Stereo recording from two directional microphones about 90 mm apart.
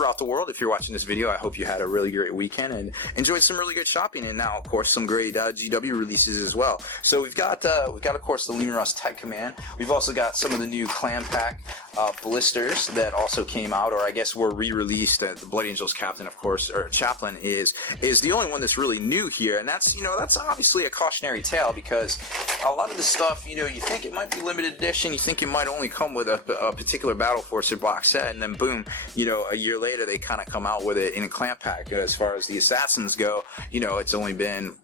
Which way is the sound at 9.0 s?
25° left (ahead or behind).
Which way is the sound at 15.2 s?
25° left (ahead or behind).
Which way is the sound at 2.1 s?
40° left (ahead or behind).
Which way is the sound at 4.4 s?
50° left (ahead or behind).